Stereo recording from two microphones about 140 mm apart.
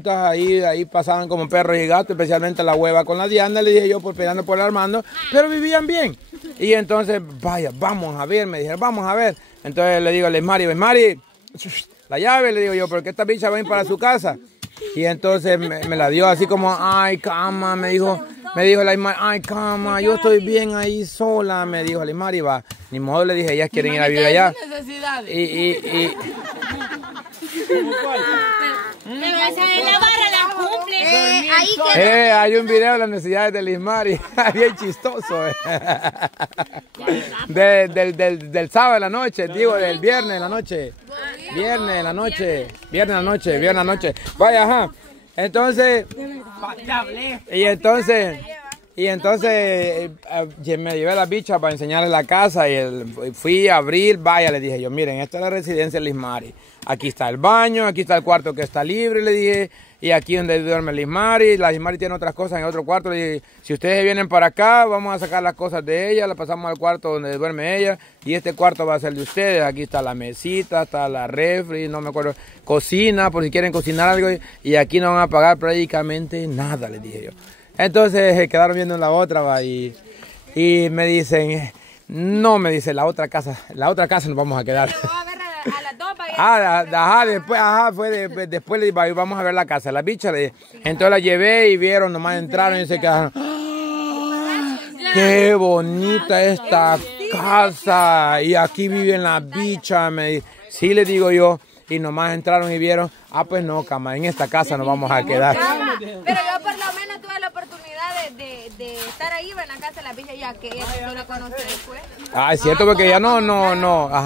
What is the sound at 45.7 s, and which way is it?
Speech, 25° left (ahead or behind).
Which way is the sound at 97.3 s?
15° left (ahead or behind).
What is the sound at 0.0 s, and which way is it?
Speech, 35° left (ahead or behind).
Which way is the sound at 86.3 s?
15° left (ahead or behind).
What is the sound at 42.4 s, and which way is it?
A man's voice, 45° left (ahead or behind).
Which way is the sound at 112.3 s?
30° left (ahead or behind).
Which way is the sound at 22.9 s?
20° left (ahead or behind).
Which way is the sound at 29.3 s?
50° right (ahead or behind).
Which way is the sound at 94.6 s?
5° left (ahead or behind).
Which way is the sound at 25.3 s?
15° left (ahead or behind).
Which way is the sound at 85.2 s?
20° right (ahead or behind).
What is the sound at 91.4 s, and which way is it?
Speech, 10° left (ahead or behind).